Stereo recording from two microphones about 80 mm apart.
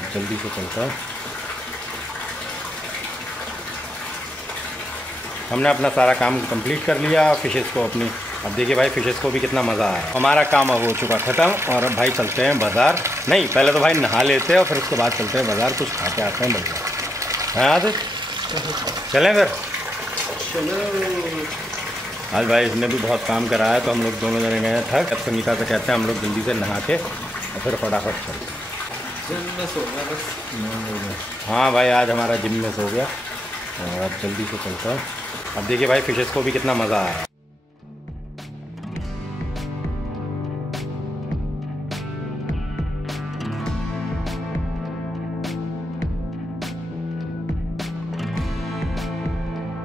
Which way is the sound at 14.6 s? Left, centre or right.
Right.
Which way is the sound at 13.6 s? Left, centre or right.
Centre.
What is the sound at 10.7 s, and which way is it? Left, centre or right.
Speech, right.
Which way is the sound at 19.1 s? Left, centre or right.
Centre.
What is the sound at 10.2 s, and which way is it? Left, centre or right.
Speech, centre.